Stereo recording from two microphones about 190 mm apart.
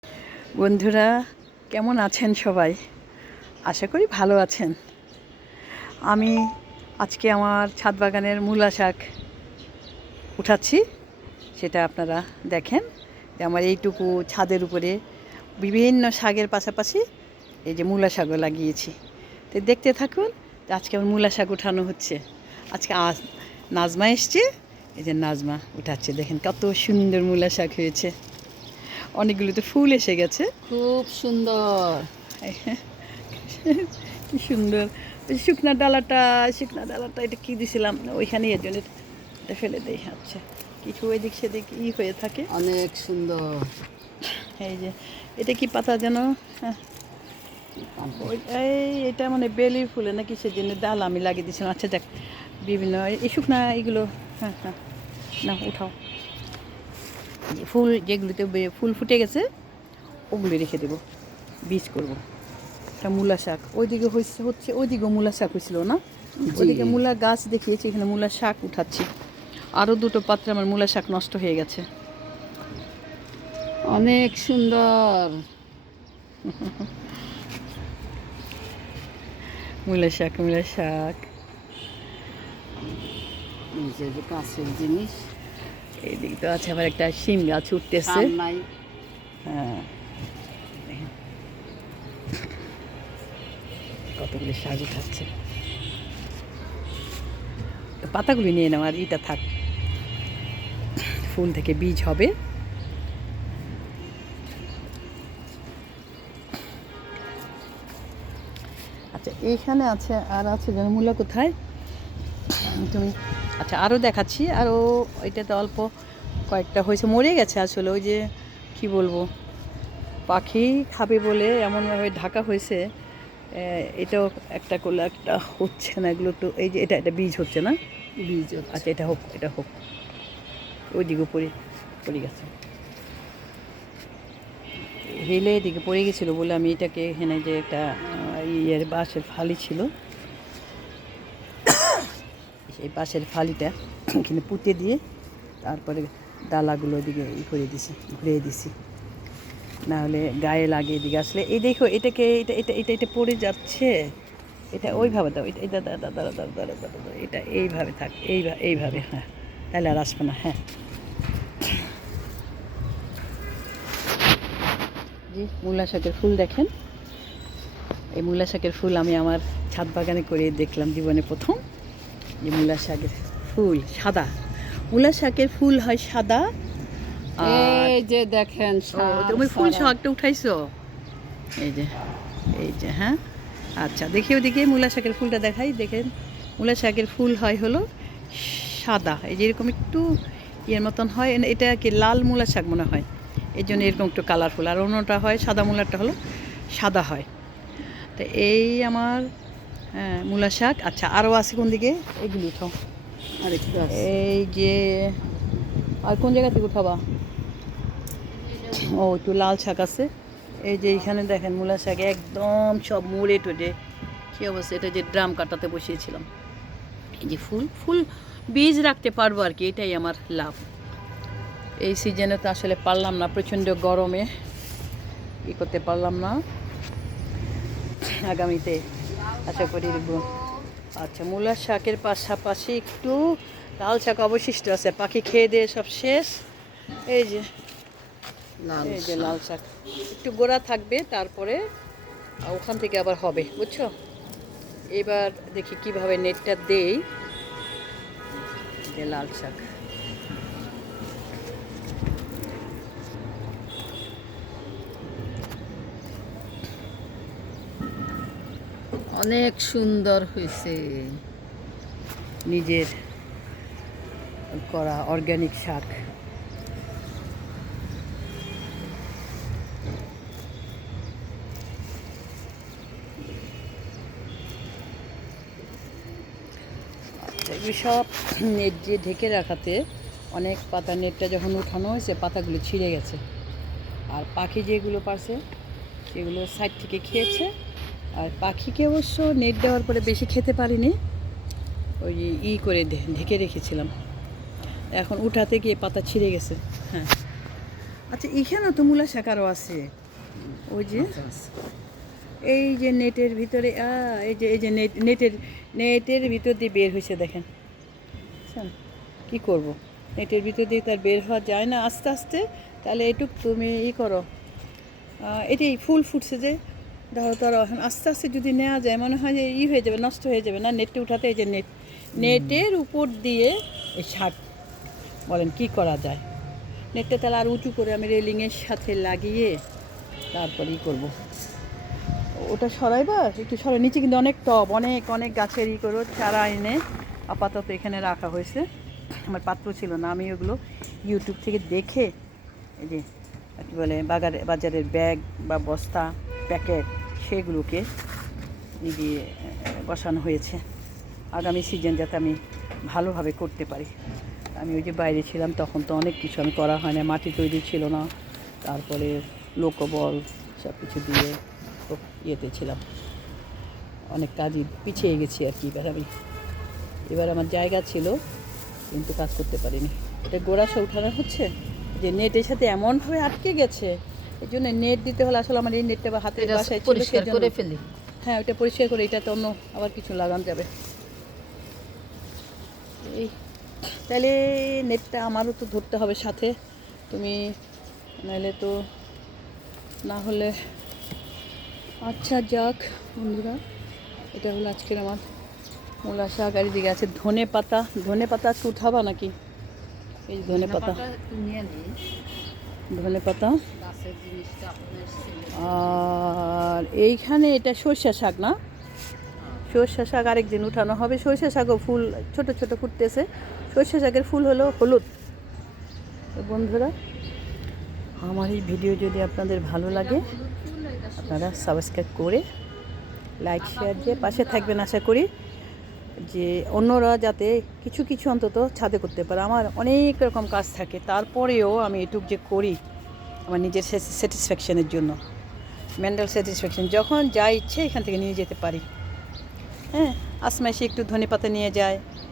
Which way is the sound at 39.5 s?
Centre (ahead or behind).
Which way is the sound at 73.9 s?
40° right (ahead or behind).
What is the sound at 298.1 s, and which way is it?
Speech, 55° left (ahead or behind).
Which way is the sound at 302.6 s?
50° left (ahead or behind).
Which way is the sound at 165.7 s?
10° left (ahead or behind).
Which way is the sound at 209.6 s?
5° right (ahead or behind).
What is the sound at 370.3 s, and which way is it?
Speech, 25° left (ahead or behind).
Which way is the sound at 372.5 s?
10° left (ahead or behind).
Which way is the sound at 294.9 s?
30° left (ahead or behind).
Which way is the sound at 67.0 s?
15° left (ahead or behind).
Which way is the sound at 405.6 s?
20° right (ahead or behind).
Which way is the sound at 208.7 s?
15° right (ahead or behind).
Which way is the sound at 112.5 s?
15° left (ahead or behind).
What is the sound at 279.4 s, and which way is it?
Speech, 25° left (ahead or behind).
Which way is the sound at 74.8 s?
55° right (ahead or behind).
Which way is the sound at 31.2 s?
35° right (ahead or behind).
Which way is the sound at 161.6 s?
15° left (ahead or behind).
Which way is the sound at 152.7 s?
55° left (ahead or behind).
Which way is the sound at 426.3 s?
15° right (ahead or behind).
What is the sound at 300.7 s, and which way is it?
Speech, 55° left (ahead or behind).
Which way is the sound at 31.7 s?
20° right (ahead or behind).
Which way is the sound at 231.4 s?
Centre (ahead or behind).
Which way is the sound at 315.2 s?
35° left (ahead or behind).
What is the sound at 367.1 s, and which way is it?
Speech, 25° left (ahead or behind).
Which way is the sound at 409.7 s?
5° right (ahead or behind).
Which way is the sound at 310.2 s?
30° left (ahead or behind).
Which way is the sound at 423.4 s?
15° right (ahead or behind).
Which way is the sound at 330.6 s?
30° left (ahead or behind).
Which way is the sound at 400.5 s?
30° right (ahead or behind).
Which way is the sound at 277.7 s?
15° left (ahead or behind).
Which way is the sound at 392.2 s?
25° left (ahead or behind).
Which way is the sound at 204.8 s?
20° right (ahead or behind).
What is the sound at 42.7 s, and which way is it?
Speech, 50° right (ahead or behind).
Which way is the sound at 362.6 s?
25° left (ahead or behind).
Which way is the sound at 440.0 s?
5° left (ahead or behind).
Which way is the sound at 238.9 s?
65° left (ahead or behind).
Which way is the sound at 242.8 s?
5° left (ahead or behind).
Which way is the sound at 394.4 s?
35° left (ahead or behind).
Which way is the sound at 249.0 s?
10° left (ahead or behind).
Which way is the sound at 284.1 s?
40° left (ahead or behind).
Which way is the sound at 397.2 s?
Centre (ahead or behind).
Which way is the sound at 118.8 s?
Centre (ahead or behind).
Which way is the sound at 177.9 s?
35° right (ahead or behind).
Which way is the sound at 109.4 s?
20° right (ahead or behind).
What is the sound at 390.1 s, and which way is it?
Speech, 25° left (ahead or behind).